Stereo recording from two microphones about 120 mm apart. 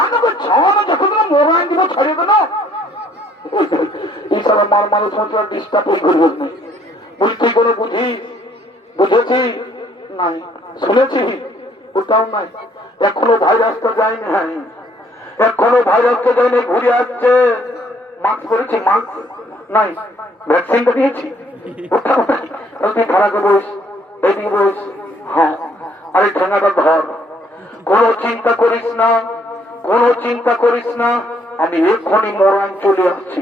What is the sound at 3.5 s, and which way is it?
A woman's voice, 40° left (ahead or behind).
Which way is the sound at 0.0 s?
35° left (ahead or behind).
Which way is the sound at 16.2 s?
15° left (ahead or behind).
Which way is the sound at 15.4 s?
20° left (ahead or behind).